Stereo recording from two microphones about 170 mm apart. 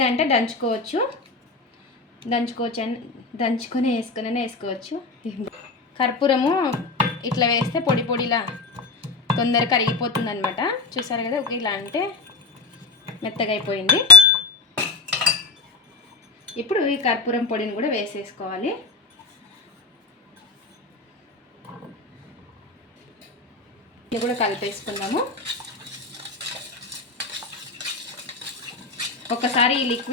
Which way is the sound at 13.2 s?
30° left (ahead or behind).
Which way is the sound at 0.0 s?
40° left (ahead or behind).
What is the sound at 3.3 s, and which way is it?
A woman's voice, 35° left (ahead or behind).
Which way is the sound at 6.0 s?
30° left (ahead or behind).